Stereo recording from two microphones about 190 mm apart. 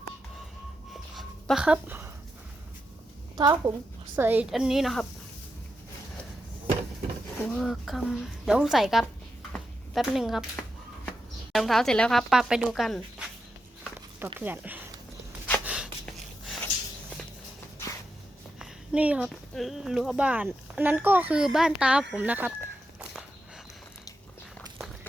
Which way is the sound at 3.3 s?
20° right (ahead or behind).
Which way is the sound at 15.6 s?
5° right (ahead or behind).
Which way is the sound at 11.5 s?
Centre (ahead or behind).